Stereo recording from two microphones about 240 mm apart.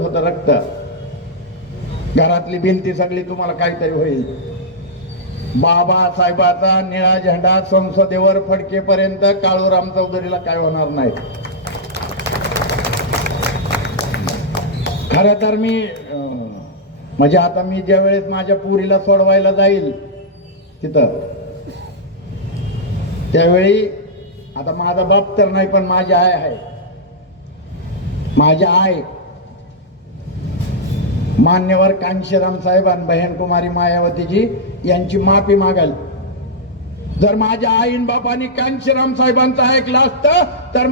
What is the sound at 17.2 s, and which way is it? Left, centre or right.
A man's voice, left.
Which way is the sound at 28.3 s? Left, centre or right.
Left.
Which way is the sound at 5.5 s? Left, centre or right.
Left.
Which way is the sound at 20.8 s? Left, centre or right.
Left.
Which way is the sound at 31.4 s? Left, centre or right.
Left.